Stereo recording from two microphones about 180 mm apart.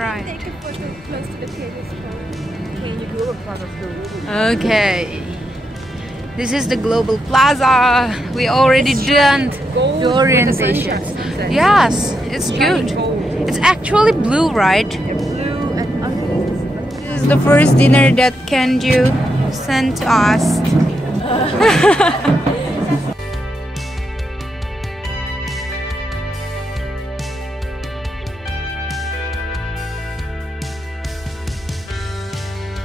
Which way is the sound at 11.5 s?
Centre (ahead or behind).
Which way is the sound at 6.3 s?
5° right (ahead or behind).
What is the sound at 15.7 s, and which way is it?
Vehicle, 20° right (ahead or behind).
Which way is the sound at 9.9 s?
25° right (ahead or behind).